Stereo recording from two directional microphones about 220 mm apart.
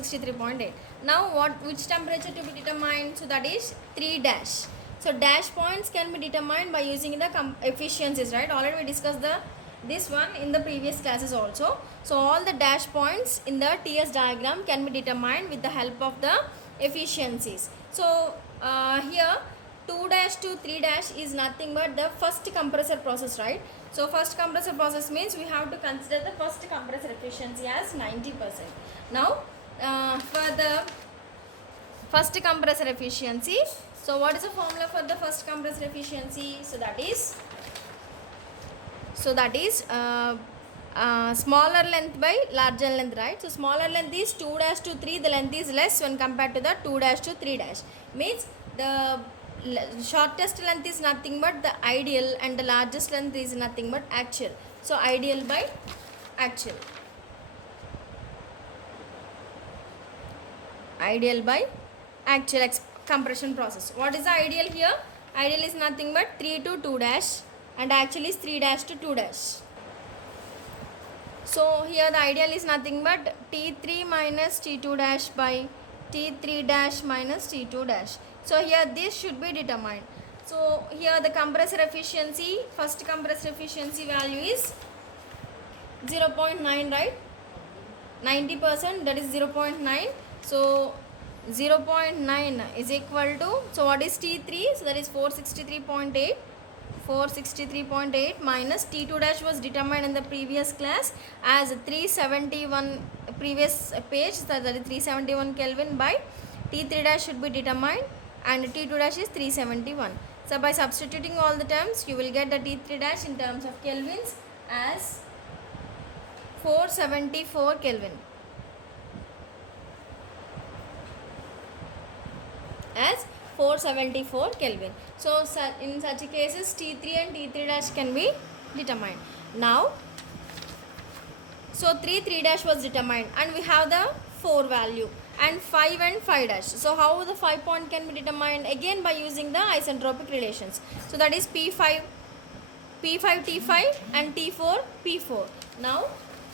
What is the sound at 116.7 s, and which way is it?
A woman's voice, 40° right (ahead or behind).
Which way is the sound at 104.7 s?
40° right (ahead or behind).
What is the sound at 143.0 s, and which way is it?
A woman's voice, 40° right (ahead or behind).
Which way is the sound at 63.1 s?
40° right (ahead or behind).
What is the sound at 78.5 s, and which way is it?
A woman's voice, 45° right (ahead or behind).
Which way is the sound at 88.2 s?
35° right (ahead or behind).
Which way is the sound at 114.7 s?
45° right (ahead or behind).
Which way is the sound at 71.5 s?
35° right (ahead or behind).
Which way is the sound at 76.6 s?
50° right (ahead or behind).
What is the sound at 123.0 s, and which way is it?
A woman's voice, 35° right (ahead or behind).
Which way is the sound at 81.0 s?
45° right (ahead or behind).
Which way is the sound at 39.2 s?
40° right (ahead or behind).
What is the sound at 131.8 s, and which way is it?
A woman's voice, 35° right (ahead or behind).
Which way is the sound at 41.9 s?
40° right (ahead or behind).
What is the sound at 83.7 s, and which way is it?
A woman's voice, 35° right (ahead or behind).